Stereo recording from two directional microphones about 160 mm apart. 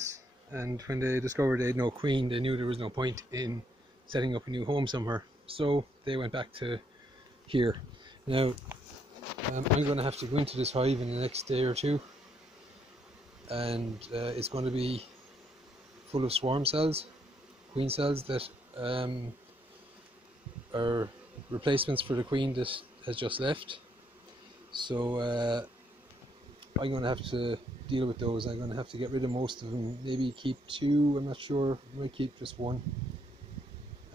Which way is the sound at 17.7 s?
35° right (ahead or behind).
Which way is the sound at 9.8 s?
40° right (ahead or behind).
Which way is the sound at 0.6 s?
20° right (ahead or behind).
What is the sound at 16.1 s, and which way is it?
Speech, 40° right (ahead or behind).